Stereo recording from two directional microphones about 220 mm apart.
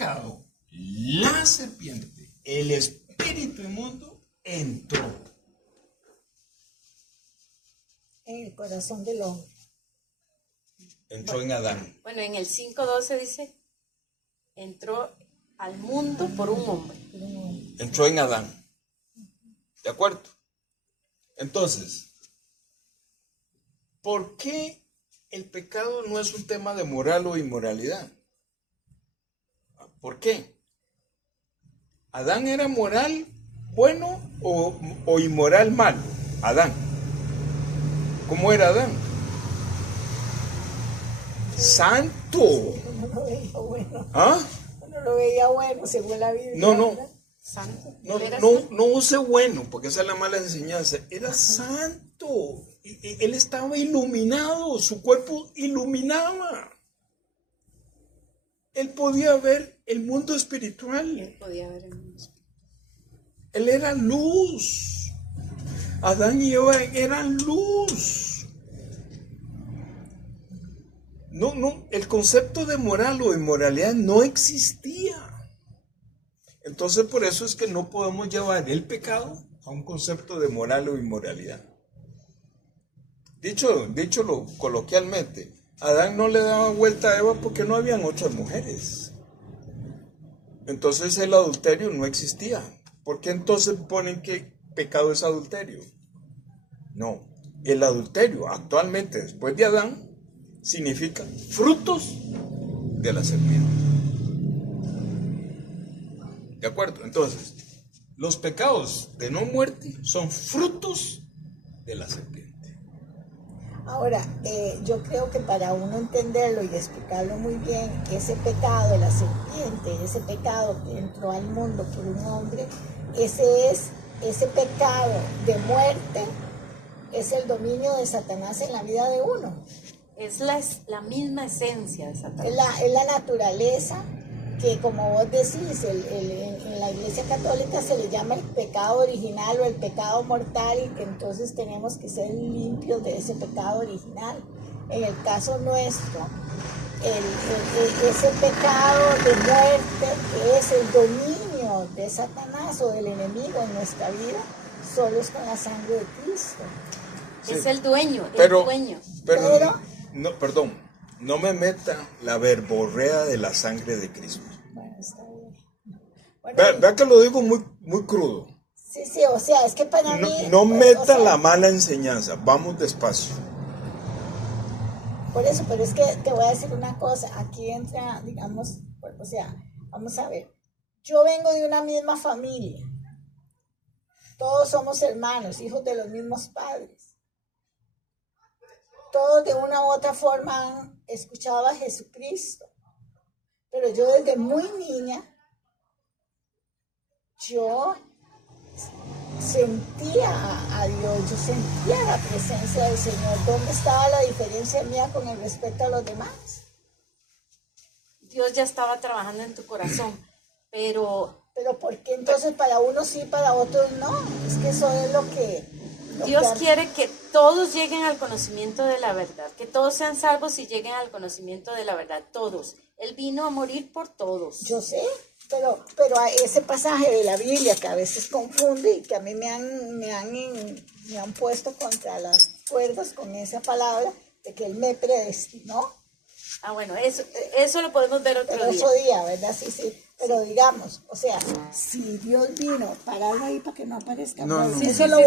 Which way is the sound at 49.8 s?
25° left (ahead or behind).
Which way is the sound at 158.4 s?
15° left (ahead or behind).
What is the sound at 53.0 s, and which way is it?
Speech, 20° left (ahead or behind).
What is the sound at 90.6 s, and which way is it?
A man's voice, 20° left (ahead or behind).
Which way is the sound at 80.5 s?
15° left (ahead or behind).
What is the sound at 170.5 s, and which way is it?
A man's voice, 15° left (ahead or behind).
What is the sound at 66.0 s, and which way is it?
Speech, 20° left (ahead or behind).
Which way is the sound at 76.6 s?
20° left (ahead or behind).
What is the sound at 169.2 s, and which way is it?
Speech, 15° right (ahead or behind).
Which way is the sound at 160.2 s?
25° left (ahead or behind).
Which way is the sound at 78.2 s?
35° left (ahead or behind).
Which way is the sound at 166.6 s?
15° left (ahead or behind).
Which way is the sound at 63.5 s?
20° left (ahead or behind).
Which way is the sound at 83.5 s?
20° left (ahead or behind).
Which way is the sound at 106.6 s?
25° left (ahead or behind).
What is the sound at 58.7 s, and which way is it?
Speech, 20° left (ahead or behind).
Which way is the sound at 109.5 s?
20° left (ahead or behind).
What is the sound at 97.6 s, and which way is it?
A man's voice, 20° left (ahead or behind).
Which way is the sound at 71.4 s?
15° left (ahead or behind).